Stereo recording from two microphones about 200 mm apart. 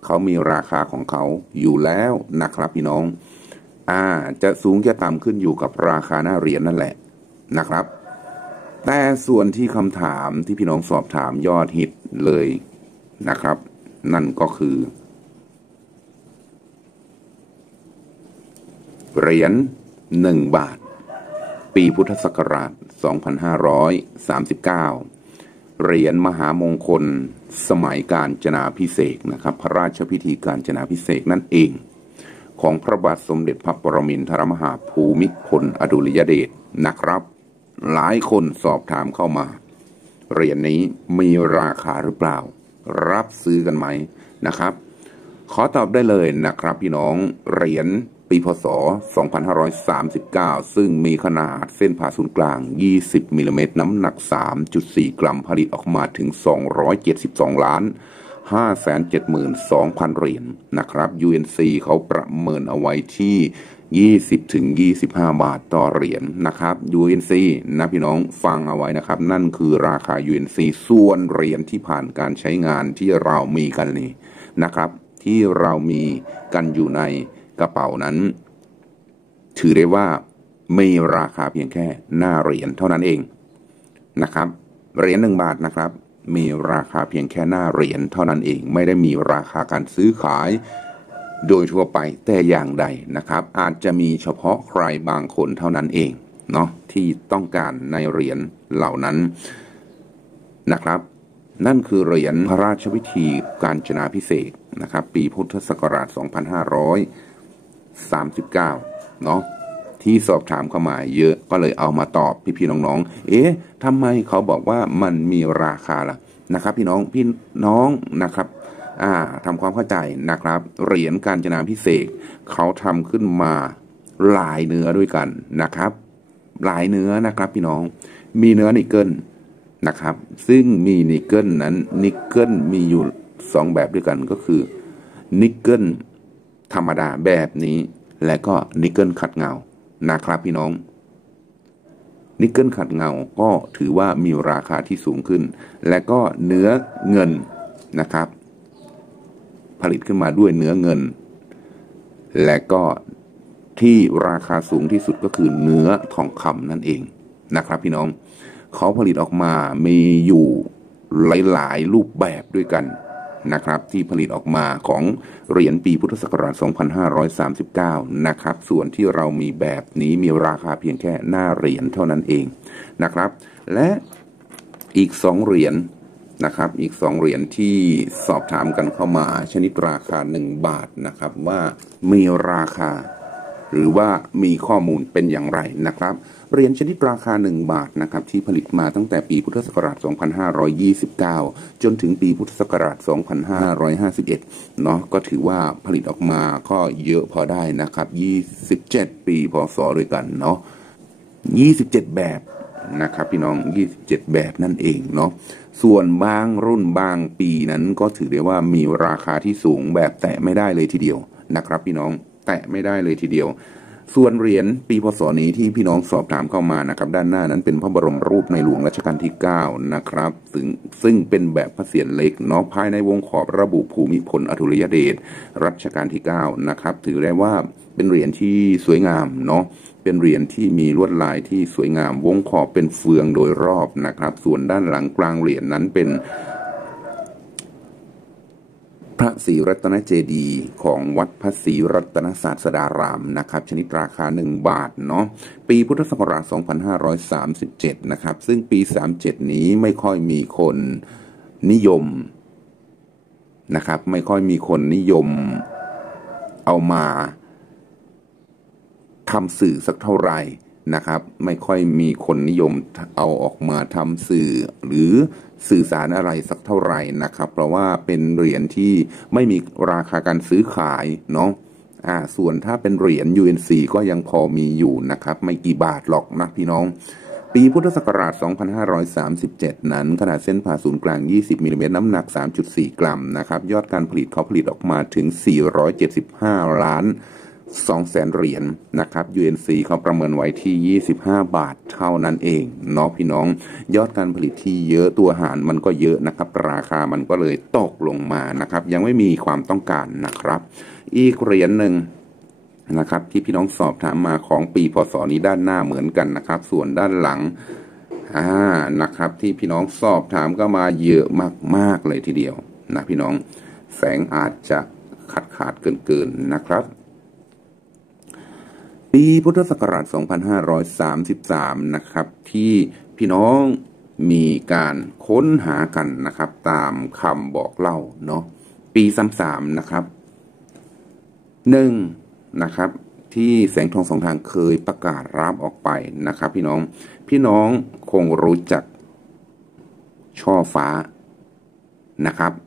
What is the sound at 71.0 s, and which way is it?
Speech, 15° right (ahead or behind).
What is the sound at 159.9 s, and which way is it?
Speech, 10° right (ahead or behind).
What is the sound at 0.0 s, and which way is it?
Speech, 10° right (ahead or behind).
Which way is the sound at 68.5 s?
10° right (ahead or behind).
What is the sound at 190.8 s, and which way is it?
Speech, 20° right (ahead or behind).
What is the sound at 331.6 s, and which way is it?
Speech, 10° right (ahead or behind).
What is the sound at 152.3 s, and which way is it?
Speech, 5° right (ahead or behind).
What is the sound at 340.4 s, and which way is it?
Speech, 5° right (ahead or behind).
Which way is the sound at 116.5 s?
10° right (ahead or behind).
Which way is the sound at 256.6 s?
10° right (ahead or behind).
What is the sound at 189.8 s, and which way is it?
Speech, 5° right (ahead or behind).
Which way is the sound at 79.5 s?
Centre (ahead or behind).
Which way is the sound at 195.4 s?
20° right (ahead or behind).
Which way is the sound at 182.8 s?
15° right (ahead or behind).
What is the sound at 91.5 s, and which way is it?
Speech, 5° right (ahead or behind).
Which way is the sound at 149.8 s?
10° right (ahead or behind).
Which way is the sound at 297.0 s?
5° right (ahead or behind).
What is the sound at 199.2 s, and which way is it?
Speech, 10° right (ahead or behind).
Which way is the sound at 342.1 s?
5° right (ahead or behind).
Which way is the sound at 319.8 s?
15° right (ahead or behind).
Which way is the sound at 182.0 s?
10° right (ahead or behind).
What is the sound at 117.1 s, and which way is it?
A man's voice, centre (ahead or behind).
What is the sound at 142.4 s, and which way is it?
Speech, 10° right (ahead or behind).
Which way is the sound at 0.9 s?
20° right (ahead or behind).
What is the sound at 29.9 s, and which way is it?
Speech, 15° right (ahead or behind).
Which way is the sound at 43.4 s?
15° right (ahead or behind).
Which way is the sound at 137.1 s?
5° right (ahead or behind).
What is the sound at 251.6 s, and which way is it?
Speech, 15° right (ahead or behind).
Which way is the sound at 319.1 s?
15° right (ahead or behind).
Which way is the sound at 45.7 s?
10° right (ahead or behind).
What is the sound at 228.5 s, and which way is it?
Speech, 5° right (ahead or behind).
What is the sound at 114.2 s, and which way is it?
Speech, 5° right (ahead or behind).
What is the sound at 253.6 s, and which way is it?
Speech, 10° right (ahead or behind).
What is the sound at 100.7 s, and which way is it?
Speech, 5° right (ahead or behind).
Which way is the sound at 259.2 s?
10° right (ahead or behind).